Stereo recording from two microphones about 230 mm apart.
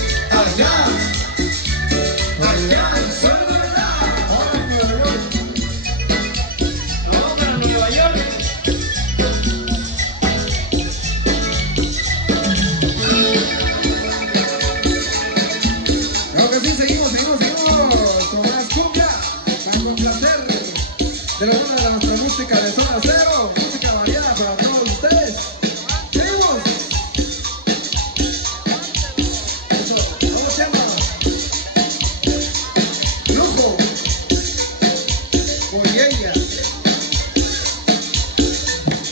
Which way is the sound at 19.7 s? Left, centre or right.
Right.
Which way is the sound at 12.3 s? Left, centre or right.
Right.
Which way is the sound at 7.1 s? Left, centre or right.
Right.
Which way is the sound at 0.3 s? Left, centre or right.
Right.